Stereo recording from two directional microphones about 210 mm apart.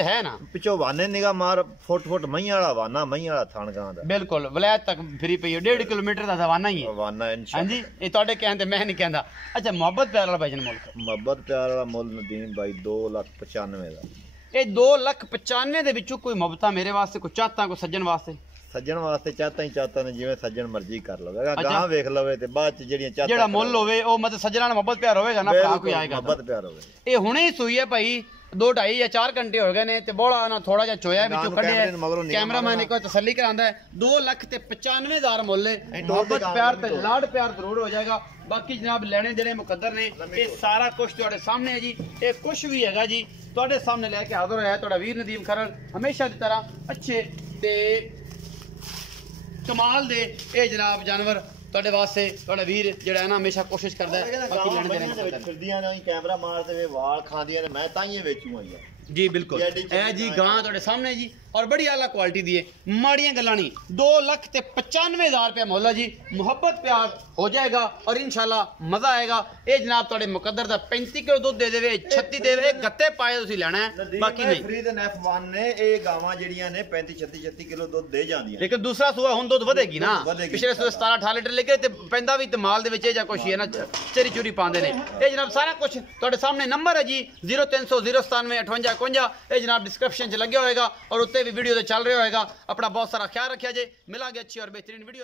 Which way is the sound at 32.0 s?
10° right (ahead or behind).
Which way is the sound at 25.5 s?
5° right (ahead or behind).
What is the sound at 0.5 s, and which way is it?
A man's voice, 10° right (ahead or behind).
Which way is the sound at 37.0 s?
15° left (ahead or behind).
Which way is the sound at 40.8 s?
50° left (ahead or behind).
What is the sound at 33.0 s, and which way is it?
A man's voice, 40° right (ahead or behind).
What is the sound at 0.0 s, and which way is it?
A man's voice, 5° left (ahead or behind).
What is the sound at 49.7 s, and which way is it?
A man's voice, 40° right (ahead or behind).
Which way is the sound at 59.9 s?
55° right (ahead or behind).